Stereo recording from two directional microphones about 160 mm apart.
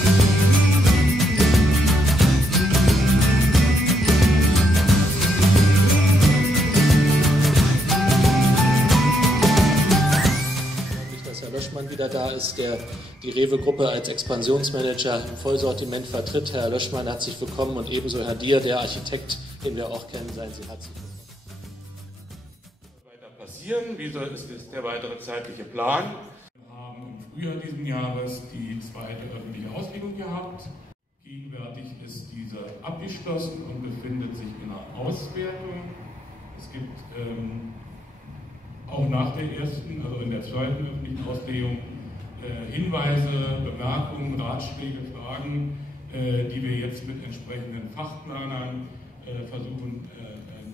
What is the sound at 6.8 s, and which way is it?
Music, centre (ahead or behind).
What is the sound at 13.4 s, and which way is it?
Speech, 35° right (ahead or behind).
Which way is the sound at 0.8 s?
Centre (ahead or behind).